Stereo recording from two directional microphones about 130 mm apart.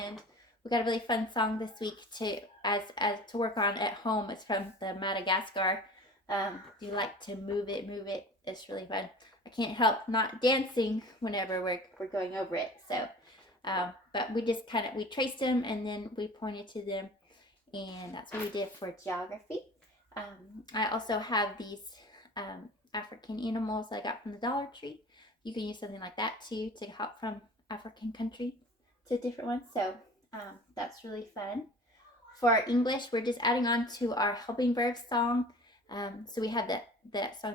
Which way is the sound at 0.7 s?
35° left (ahead or behind).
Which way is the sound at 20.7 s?
35° left (ahead or behind).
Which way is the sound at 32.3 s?
25° left (ahead or behind).